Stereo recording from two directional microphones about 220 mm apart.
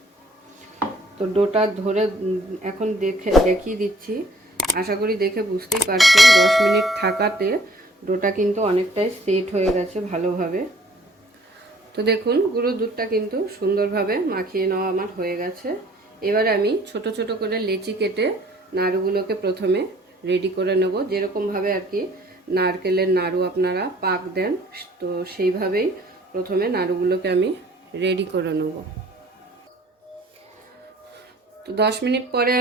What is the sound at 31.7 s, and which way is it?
Speech, 50° right (ahead or behind).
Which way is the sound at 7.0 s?
45° right (ahead or behind).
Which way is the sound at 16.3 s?
45° right (ahead or behind).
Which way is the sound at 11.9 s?
50° right (ahead or behind).